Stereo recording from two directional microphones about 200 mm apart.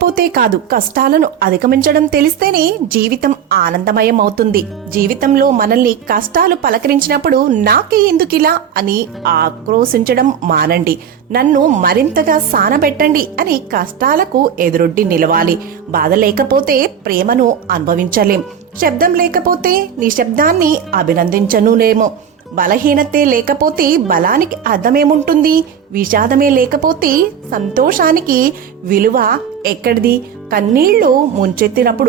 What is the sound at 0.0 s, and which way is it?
Speech, 45° right (ahead or behind).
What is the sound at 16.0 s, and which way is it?
A woman's voice, 45° right (ahead or behind).